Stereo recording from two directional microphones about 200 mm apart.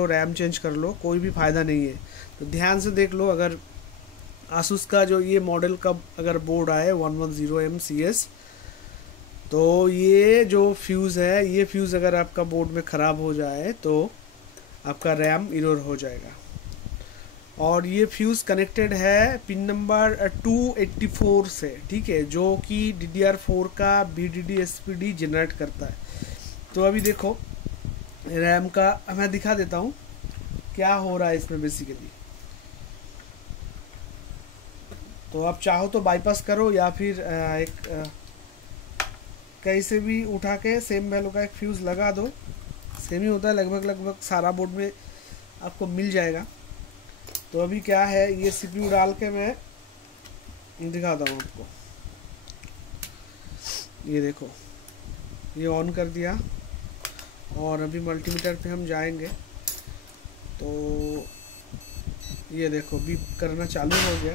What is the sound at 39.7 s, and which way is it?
Speech, 50° left (ahead or behind).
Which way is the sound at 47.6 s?
50° left (ahead or behind).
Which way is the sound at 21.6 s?
55° left (ahead or behind).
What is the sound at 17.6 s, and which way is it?
Speech, 45° left (ahead or behind).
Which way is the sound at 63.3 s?
55° left (ahead or behind).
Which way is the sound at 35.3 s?
45° left (ahead or behind).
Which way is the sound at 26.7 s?
50° left (ahead or behind).